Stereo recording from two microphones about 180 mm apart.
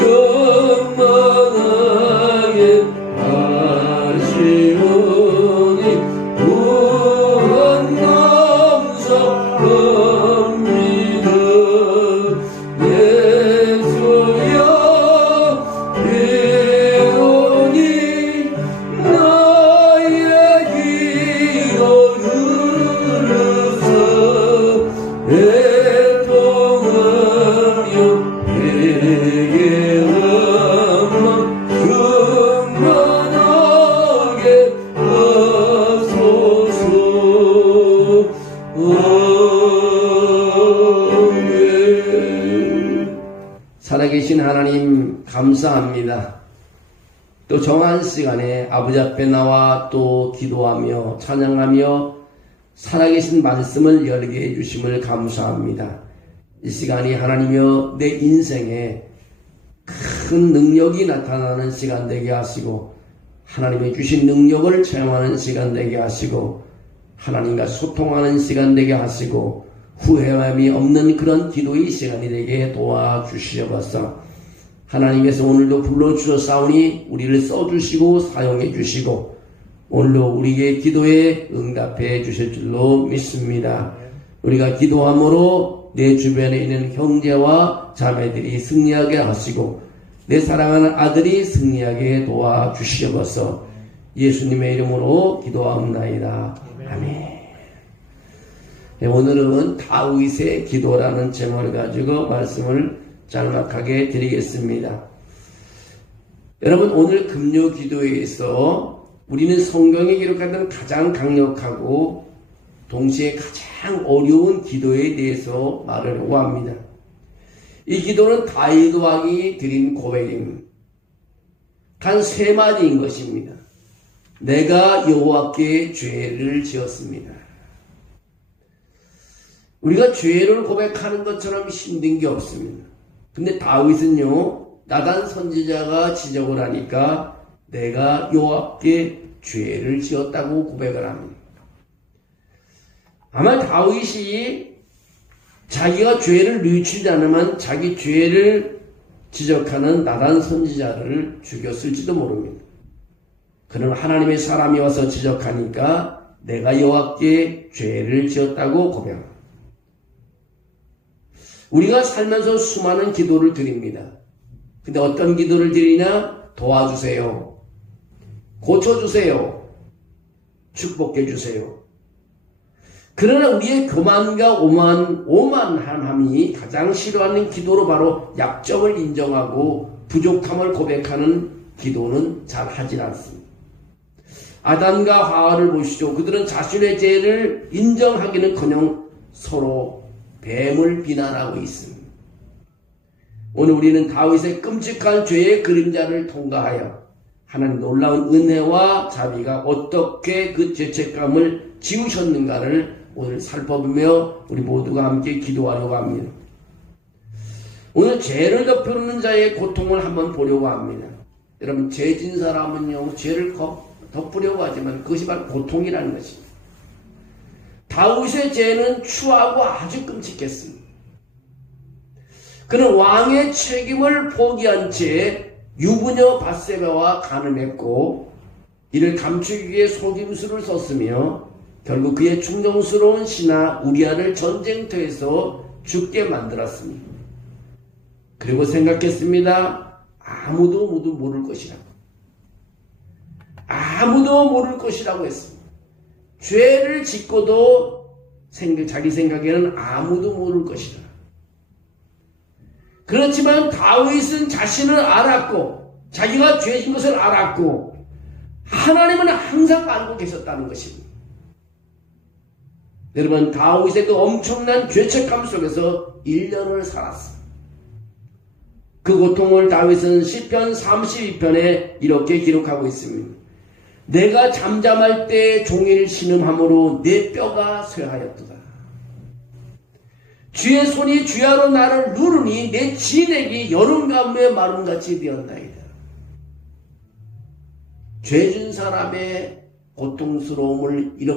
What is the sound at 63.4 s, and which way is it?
Mantra, 60° left (ahead or behind).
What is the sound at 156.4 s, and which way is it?
A man's voice, 60° left (ahead or behind).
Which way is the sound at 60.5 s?
60° left (ahead or behind).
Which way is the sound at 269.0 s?
60° left (ahead or behind).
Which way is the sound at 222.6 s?
60° left (ahead or behind).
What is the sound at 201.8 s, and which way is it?
Speech, 60° left (ahead or behind).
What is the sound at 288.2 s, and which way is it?
Speech, 60° left (ahead or behind).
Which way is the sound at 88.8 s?
60° left (ahead or behind).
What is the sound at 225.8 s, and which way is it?
A man's voice, 60° left (ahead or behind).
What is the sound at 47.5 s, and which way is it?
Mantra, 60° left (ahead or behind).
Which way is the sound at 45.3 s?
60° left (ahead or behind).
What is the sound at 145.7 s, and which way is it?
A man's voice, 60° left (ahead or behind).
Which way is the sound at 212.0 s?
65° left (ahead or behind).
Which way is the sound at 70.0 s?
60° left (ahead or behind).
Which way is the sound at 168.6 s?
60° left (ahead or behind).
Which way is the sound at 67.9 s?
60° left (ahead or behind).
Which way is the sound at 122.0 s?
60° left (ahead or behind).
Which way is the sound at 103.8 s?
60° left (ahead or behind).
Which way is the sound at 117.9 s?
60° left (ahead or behind).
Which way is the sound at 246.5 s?
60° left (ahead or behind).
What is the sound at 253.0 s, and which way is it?
A man's voice, 60° left (ahead or behind).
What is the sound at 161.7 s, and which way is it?
A man's voice, 60° left (ahead or behind).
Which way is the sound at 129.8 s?
60° left (ahead or behind).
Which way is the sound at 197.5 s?
60° left (ahead or behind).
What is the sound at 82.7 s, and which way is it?
Speech, 60° left (ahead or behind).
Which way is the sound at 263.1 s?
60° left (ahead or behind).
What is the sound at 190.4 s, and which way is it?
A man's voice, 60° left (ahead or behind).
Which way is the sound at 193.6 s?
60° left (ahead or behind).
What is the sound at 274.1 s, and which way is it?
Speech, 60° left (ahead or behind).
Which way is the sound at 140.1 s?
60° left (ahead or behind).